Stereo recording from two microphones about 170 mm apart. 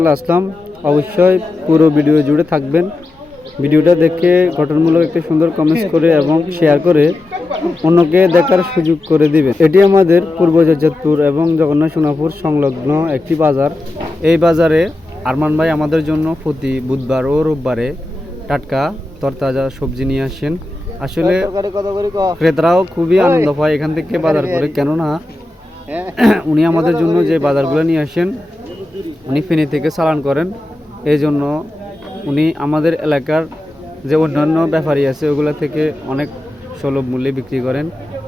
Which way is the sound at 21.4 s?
20° right (ahead or behind).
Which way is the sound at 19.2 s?
5° right (ahead or behind).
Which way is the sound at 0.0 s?
10° right (ahead or behind).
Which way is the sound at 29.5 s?
Centre (ahead or behind).